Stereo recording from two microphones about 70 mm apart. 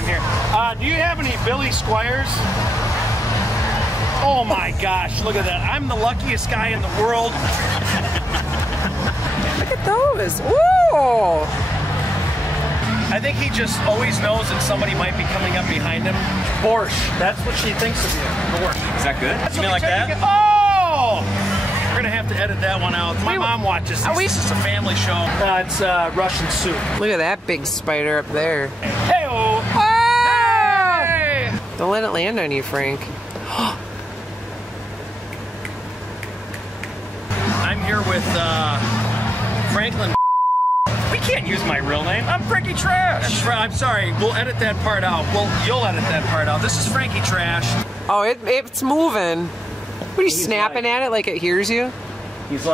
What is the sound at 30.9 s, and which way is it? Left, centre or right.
Vehicle, right.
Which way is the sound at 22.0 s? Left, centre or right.
Centre.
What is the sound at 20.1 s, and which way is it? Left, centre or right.
Vehicle, centre.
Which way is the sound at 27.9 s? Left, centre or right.
Centre.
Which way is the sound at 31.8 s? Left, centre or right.
Centre.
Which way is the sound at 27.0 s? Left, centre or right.
Centre.